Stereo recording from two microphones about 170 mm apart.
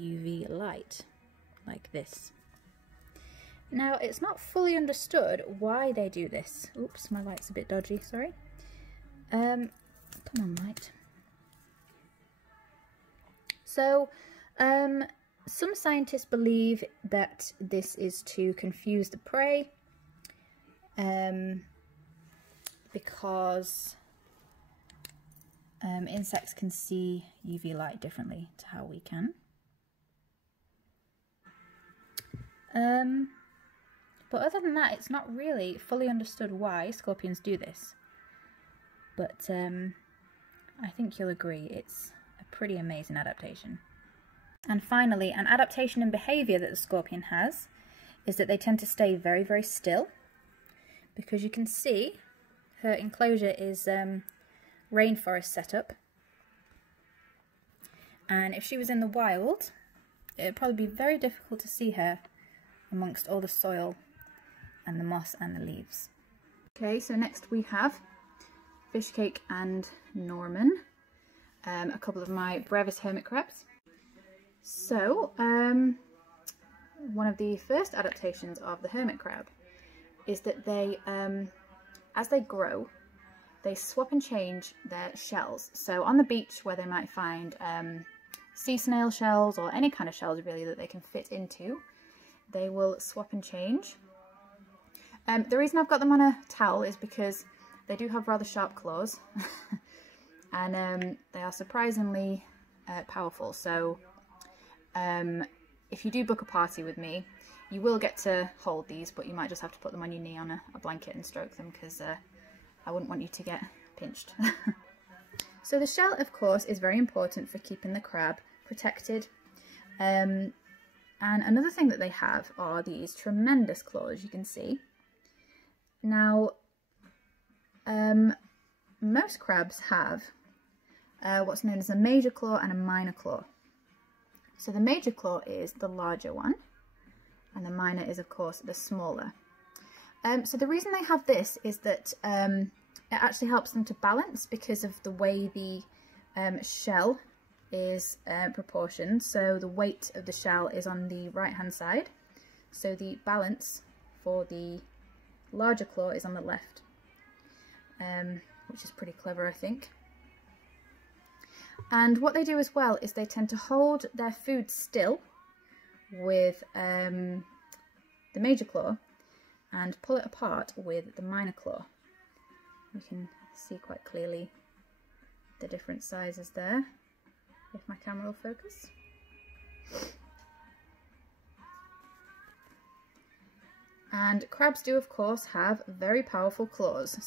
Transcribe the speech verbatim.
U V light, like this. Now, it's not fully understood why they do this. Oops, my light's a bit dodgy, sorry. Um, come on, light. So, um, some scientists believe that this is to confuse the prey, um, because um, insects can see U V light differently to how we can. Um, but other than that, it's not really fully understood why scorpions do this. But um, I think you'll agree it's a pretty amazing adaptation. And finally, an adaptation in behaviour that the scorpion has is that they tend to stay very, very still, because you can see her enclosure is um, rainforest setup. And if she was in the wild, it would probably be very difficult to see her amongst all the soil and the moss and the leaves. Okay, so next we have Fishcake and Norman, um, a couple of my Brevis hermit crabs. So, um, one of the first adaptations of the hermit crab is that they, um, as they grow, they swap and change their shells. So on the beach where they might find um, sea snail shells or any kind of shells really that they can fit into, they will swap and change. Um, the reason I've got them on a towel is because they do have rather sharp claws and um, they are surprisingly uh, powerful. So um, if you do book a party with me, you will get to hold these, but you might just have to put them on your knee on a, a blanket and stroke them, because uh, I wouldn't want you to get pinched. So the shell, of course, is very important for keeping the crab protected. Um, and another thing that they have are these tremendous claws, you can see. Now, um, most crabs have uh, what's known as a major claw and a minor claw. So the major claw is the larger one, and the minor is, of course, the smaller. Um, so the reason they have this is that um, it actually helps them to balance because of the way the um, shell is uh, proportioned. So the weight of the shell is on the right hand side, so the balance for the larger claw is on the left, um, which is pretty clever, I think. And what they do as well is they tend to hold their food still with um, the major claw and pull it apart with the minor claw. You can see quite clearly the different sizes there, if my camera will focus. And crabs do, of course, have very powerful claws.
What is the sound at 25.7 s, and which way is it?
Speech, 40° right (ahead or behind).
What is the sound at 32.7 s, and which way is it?
Speech, 30° right (ahead or behind).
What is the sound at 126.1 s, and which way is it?
Speech, 25° left (ahead or behind).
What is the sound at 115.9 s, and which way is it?
Speech, 20° left (ahead or behind).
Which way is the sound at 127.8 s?
25° left (ahead or behind).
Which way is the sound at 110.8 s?
40° left (ahead or behind).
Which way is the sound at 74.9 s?
15° left (ahead or behind).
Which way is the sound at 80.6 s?
10° left (ahead or behind).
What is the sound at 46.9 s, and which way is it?
A woman's voice, 15° right (ahead or behind).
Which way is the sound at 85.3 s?
15° left (ahead or behind).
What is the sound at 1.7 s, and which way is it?
Speech, 30° right (ahead or behind).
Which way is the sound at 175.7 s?
20° left (ahead or behind).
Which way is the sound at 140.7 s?
50° left (ahead or behind).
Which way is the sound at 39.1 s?
30° right (ahead or behind).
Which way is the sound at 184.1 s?
25° left (ahead or behind).